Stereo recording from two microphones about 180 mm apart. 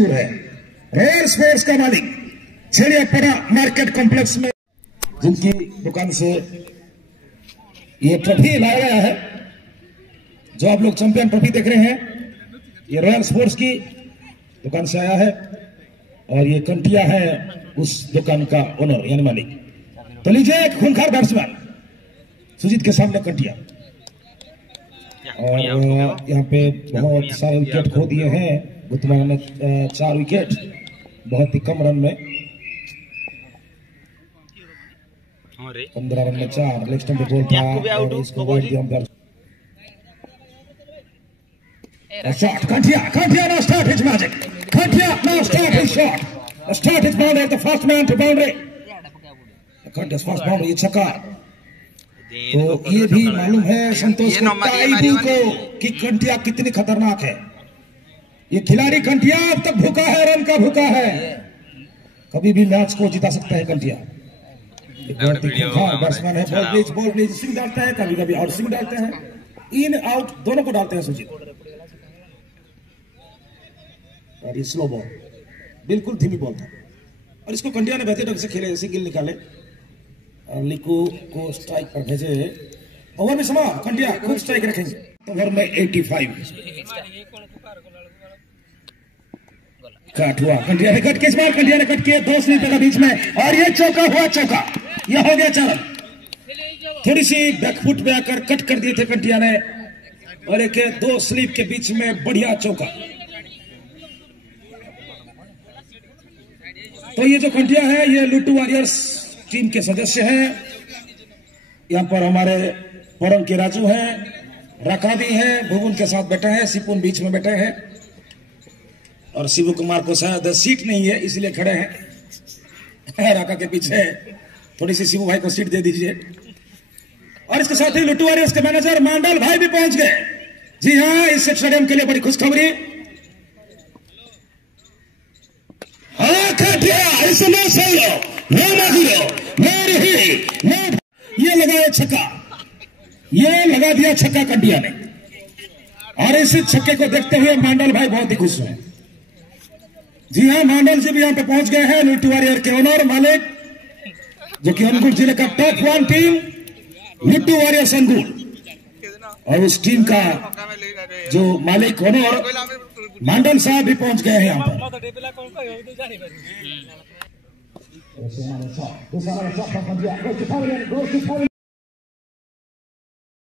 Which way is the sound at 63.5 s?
65° right (ahead or behind).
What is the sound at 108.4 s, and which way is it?
A man's voice, 75° right (ahead or behind).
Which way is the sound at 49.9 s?
75° right (ahead or behind).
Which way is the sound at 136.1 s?
70° right (ahead or behind).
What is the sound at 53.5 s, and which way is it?
A man's voice, 75° right (ahead or behind).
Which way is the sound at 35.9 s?
70° right (ahead or behind).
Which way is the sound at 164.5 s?
35° right (ahead or behind).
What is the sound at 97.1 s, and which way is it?
A man's voice, 75° right (ahead or behind).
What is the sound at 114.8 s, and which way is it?
A man's voice, 65° right (ahead or behind).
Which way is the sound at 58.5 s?
70° right (ahead or behind).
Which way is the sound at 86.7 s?
35° right (ahead or behind).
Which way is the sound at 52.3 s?
25° right (ahead or behind).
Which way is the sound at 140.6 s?
70° right (ahead or behind).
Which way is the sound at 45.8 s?
45° right (ahead or behind).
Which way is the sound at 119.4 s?
65° right (ahead or behind).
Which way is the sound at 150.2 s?
70° right (ahead or behind).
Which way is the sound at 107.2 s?
75° right (ahead or behind).